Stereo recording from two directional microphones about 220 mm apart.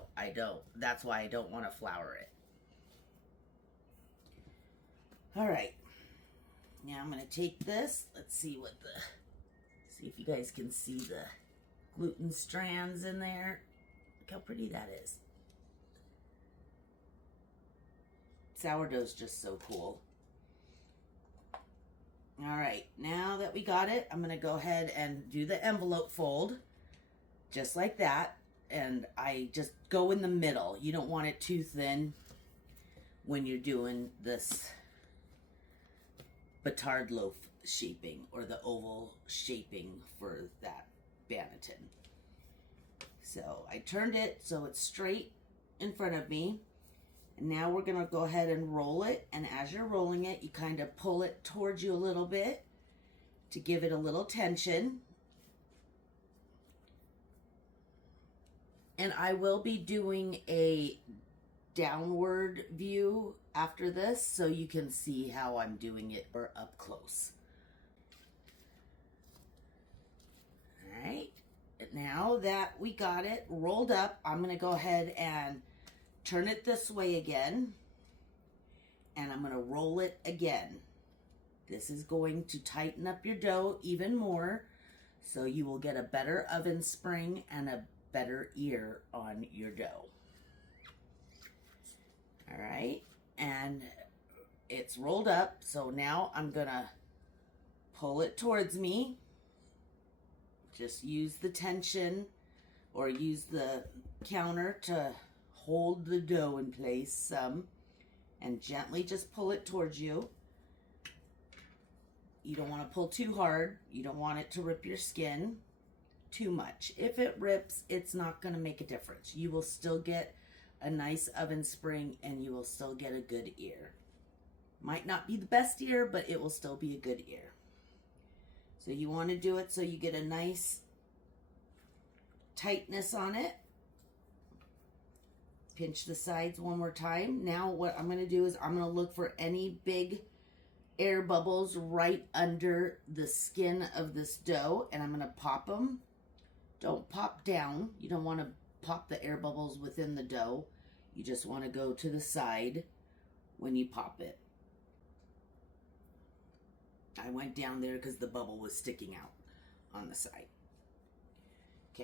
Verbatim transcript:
I don't. That's why I don't want to flour it. All right. Now I'm going to take this. Let's see what the, see if you guys can see the gluten strands in there. Look how pretty that is. Sourdough's just so cool. All right, now that we got it, I'm going to go ahead and do the envelope fold, just like that. And I just go in the middle. You don't want it too thin when you're doing this batard loaf shaping or the oval shaping for that banneton. So I turned it so it's straight in front of me. And now we're going to go ahead and roll it. And as you're rolling it, you kind of pull it towards you a little bit to give it a little tension. And I will be doing a downward view after this so you can see how I'm doing it or up close. All right. Now that we got it rolled up, I'm going to go ahead and turn it this way again, and I'm going to roll it again. This is going to tighten up your dough even more, so you will get a better oven spring and a better ear on your dough. All right, and it's rolled up, so now I'm going to pull it towards me. Just use the tension or use the counter to hold the dough in place some, and gently just pull it towards you. You don't want to pull too hard. You don't want it to rip your skin too much. If it rips, it's not going to make a difference. You will still get a nice oven spring and you will still get a good ear. Might not be the best ear, but it will still be a good ear. So you want to do it so you get a nice tightness on it. Pinch the sides one more time. Now what I'm going to do is I'm going to look for any big air bubbles right under the skin of this dough, and I'm going to pop them. Don't pop down. You don't want to pop the air bubbles within the dough. You just want to go to the side when you pop it. I went down there because the bubble was sticking out on the side.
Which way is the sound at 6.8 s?
15° left (ahead or behind).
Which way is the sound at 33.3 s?
15° left (ahead or behind).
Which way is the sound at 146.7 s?
15° left (ahead or behind).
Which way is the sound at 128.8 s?
15° left (ahead or behind).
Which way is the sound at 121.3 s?
15° left (ahead or behind).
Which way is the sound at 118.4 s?
15° left (ahead or behind).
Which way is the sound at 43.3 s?
15° left (ahead or behind).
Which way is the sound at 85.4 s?
15° left (ahead or behind).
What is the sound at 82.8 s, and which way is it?
Speech, 15° left (ahead or behind).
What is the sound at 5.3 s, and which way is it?
Speech, 10° left (ahead or behind).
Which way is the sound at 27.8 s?
15° left (ahead or behind).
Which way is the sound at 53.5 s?
15° left (ahead or behind).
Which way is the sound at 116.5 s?
15° left (ahead or behind).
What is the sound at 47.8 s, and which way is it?
Speech, 15° left (ahead or behind).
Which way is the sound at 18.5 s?
10° left (ahead or behind).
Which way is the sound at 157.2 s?
10° left (ahead or behind).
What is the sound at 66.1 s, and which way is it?
Speech, 15° left (ahead or behind).